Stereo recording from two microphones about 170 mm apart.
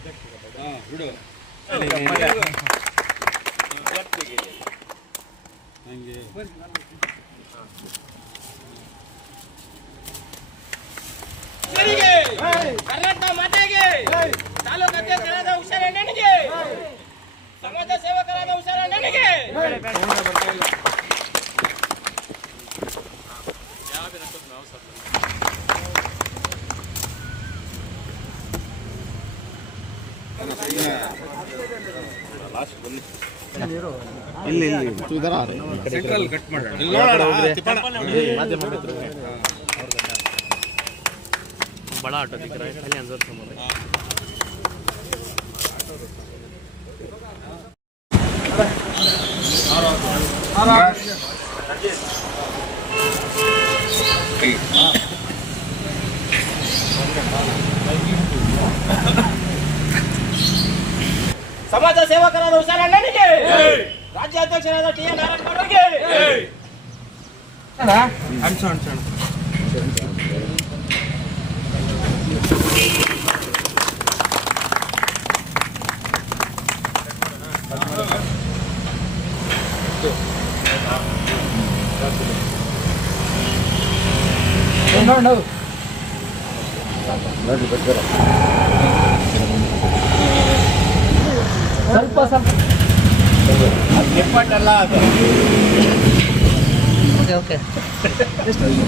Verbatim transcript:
ತಾಲೂಕು ಅಧ್ಯಕ್ಷರಾದ ಹುಷಾರ ನನಗೆ, ಸಮಾಜ ಸೇವಕರಾದ ಹುಷಾರ ನನಗೆ. ಇಲ್ಲಿ ಸೆಂಟ್ರಲ್ ಕಟ್ ಮಾಡೋಣ. बड़ा ऑटो दिख रहा है खाली अंदर समोर है. समाज सेवकराದ ಹುಷಾರ ನನಗೆ, ರಾಜ್ಯಾಧ್ಯಕ್ಷರಾದ ಟಿ ಎನ್ ನಾರಾಯಣ ಅವರಿಗೆ. ಅಣ್ಣ ಅಣ್ಣ ಅಣ್ಣ No, no. ಸ್ವಲ್ಪ ಸ್ವಲ್ಪ ಅದು ಎಪ್ಪತ್ತಲ್ಲ ಅದು. Okay okay.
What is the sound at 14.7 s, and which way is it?
Speech, 90° left.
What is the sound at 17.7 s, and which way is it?
Speech, 90° left.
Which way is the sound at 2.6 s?
Centre (ahead or behind).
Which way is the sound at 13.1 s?
90° left.